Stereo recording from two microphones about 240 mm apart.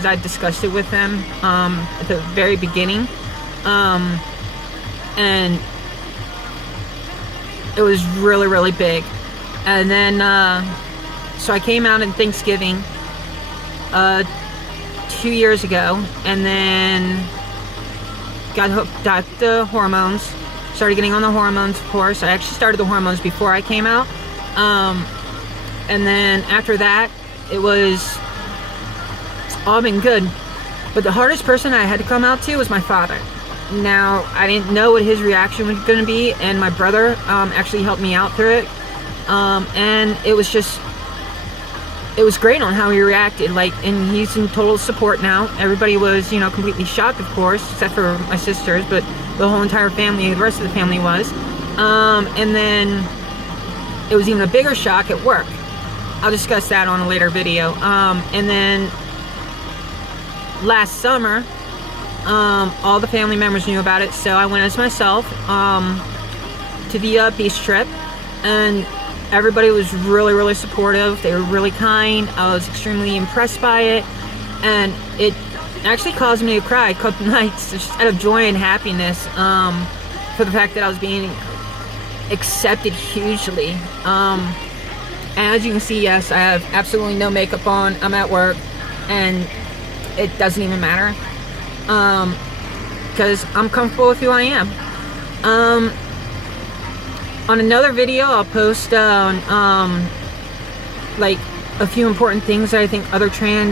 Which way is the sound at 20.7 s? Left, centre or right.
Left.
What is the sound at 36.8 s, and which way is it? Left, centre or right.
Speech, centre.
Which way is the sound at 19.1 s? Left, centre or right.
Left.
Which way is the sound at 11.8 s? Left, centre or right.
Left.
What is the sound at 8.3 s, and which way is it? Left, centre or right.
Speech, centre.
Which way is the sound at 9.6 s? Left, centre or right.
Left.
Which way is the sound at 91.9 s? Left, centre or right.
Left.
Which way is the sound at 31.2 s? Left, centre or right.
Left.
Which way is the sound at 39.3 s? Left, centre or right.
Left.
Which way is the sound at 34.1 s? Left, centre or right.
Left.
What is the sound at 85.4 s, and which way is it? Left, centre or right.
Speech, left.